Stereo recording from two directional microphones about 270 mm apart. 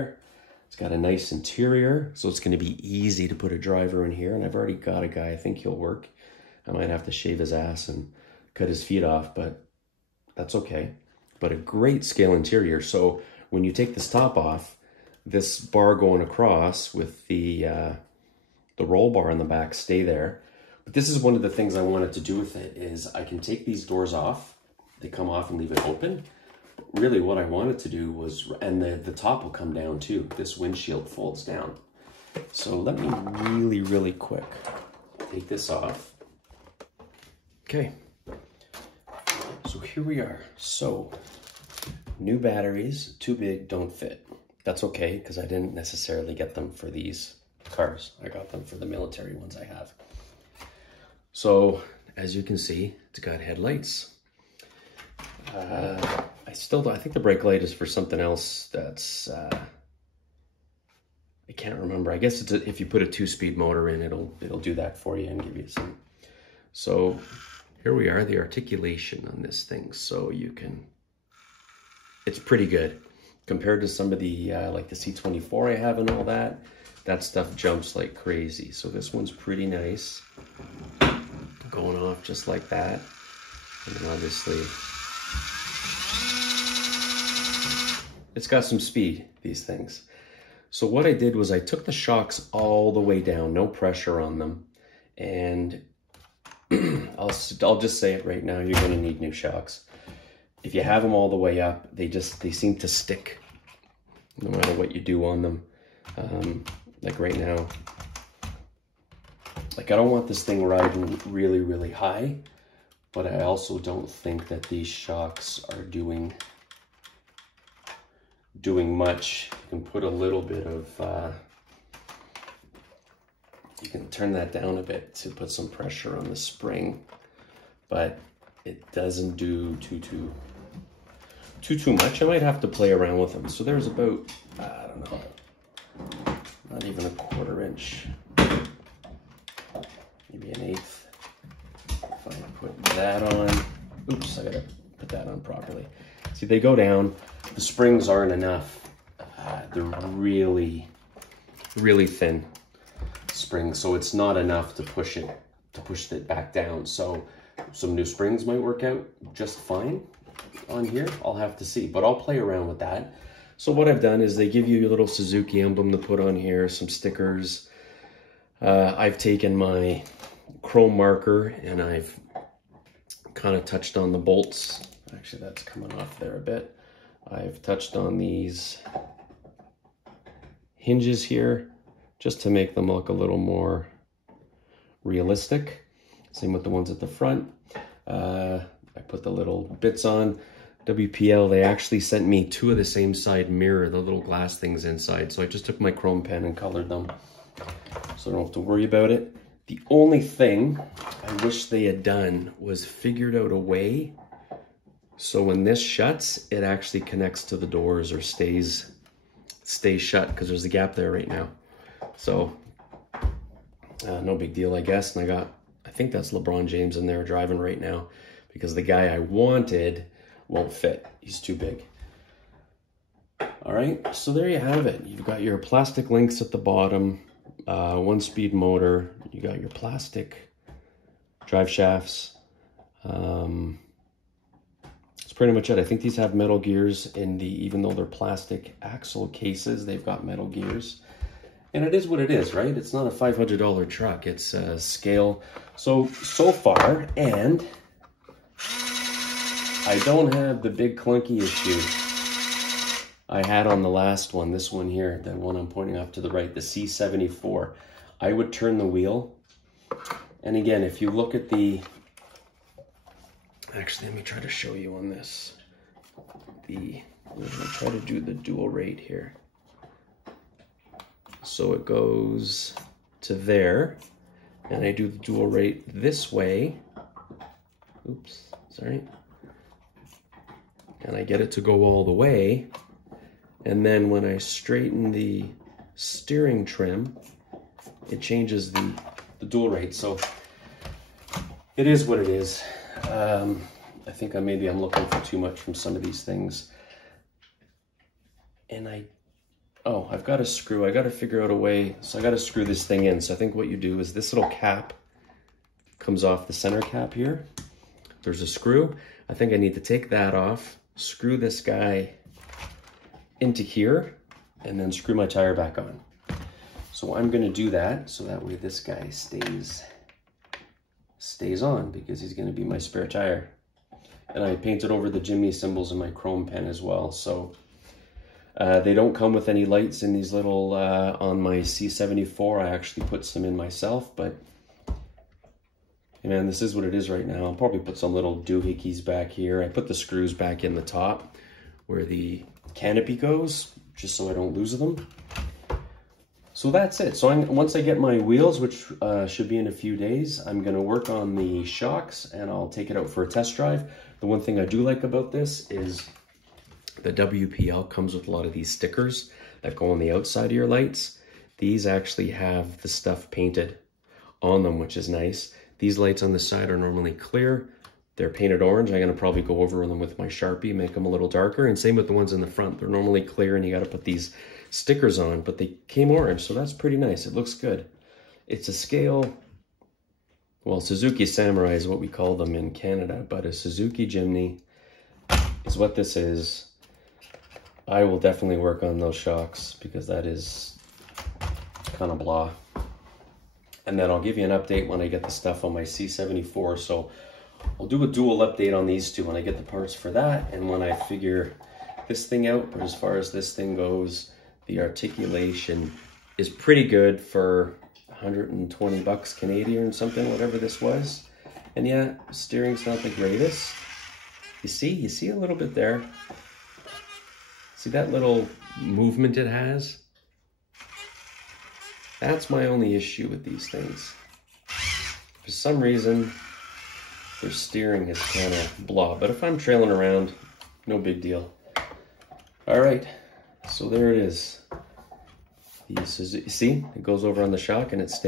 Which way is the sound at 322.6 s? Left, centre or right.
Centre.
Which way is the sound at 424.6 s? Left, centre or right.
Centre.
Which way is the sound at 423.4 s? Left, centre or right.
Centre.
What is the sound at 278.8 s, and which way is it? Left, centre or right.
Speech, left.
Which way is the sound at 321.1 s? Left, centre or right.
Centre.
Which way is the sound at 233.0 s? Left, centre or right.
Left.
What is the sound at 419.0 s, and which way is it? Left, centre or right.
Speech, left.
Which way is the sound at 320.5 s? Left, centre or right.
Centre.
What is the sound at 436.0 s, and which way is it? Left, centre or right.
Speech, centre.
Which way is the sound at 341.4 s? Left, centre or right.
Left.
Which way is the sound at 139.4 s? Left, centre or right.
Centre.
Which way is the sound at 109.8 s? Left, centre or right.
Centre.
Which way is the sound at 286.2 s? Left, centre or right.
Left.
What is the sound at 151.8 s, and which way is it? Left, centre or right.
Speech, left.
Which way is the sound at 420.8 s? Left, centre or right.
Centre.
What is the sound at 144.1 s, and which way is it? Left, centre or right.
Speech, centre.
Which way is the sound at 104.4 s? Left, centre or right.
Centre.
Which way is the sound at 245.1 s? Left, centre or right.
Centre.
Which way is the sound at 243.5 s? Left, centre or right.
Left.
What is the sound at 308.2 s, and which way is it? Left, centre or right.
Speech, left.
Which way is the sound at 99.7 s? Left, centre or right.
Centre.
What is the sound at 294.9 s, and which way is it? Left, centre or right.
Speech, centre.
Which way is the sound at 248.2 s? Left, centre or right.
Centre.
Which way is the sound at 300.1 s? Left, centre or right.
Centre.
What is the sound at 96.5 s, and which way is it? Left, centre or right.
Speech, centre.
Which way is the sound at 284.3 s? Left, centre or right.
Centre.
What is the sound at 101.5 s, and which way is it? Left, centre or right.
Speech, centre.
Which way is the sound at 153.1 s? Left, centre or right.
Centre.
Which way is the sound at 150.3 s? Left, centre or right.
Centre.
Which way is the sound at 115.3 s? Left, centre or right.
Centre.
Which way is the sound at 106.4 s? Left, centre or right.
Centre.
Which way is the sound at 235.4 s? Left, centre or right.
Centre.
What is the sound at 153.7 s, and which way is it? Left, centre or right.
Speech, centre.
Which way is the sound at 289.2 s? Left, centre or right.
Centre.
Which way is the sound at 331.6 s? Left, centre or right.
Centre.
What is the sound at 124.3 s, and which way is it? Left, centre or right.
Speech, centre.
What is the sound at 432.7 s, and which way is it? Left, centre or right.
Speech, centre.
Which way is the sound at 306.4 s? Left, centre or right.
Centre.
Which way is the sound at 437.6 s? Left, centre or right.
Left.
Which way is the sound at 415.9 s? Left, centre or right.
Centre.